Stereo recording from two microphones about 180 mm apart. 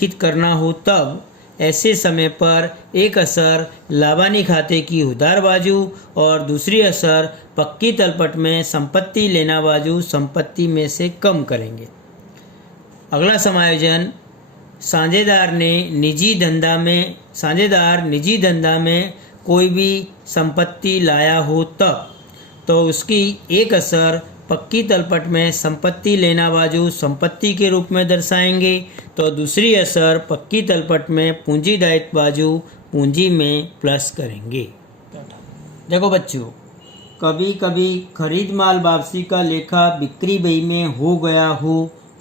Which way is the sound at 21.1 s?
55° left (ahead or behind).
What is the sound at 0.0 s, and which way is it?
Speech, 55° left (ahead or behind).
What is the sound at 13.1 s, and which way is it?
Speech, 55° left (ahead or behind).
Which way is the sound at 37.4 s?
20° left (ahead or behind).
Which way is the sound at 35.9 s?
35° left (ahead or behind).